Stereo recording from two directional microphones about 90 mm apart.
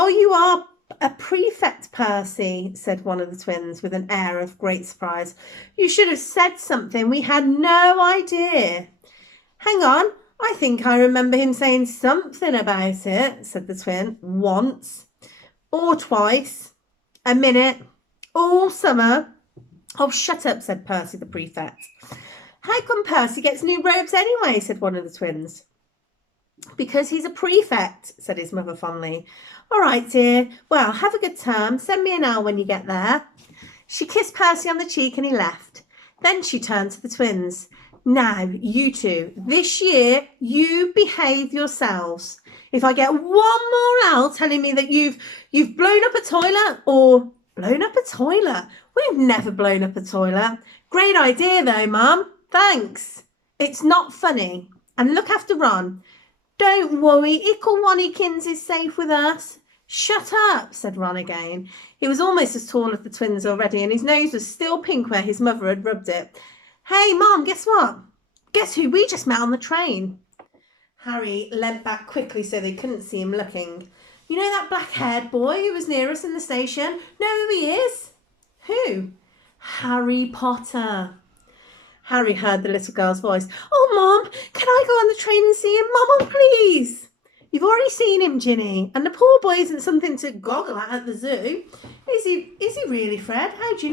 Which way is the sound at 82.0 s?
45° left (ahead or behind).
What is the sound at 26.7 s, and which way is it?
A woman's voice, 40° left (ahead or behind).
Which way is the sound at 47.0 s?
40° left (ahead or behind).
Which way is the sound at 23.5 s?
40° left (ahead or behind).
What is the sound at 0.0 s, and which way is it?
Speech, 40° left (ahead or behind).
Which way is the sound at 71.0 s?
45° left (ahead or behind).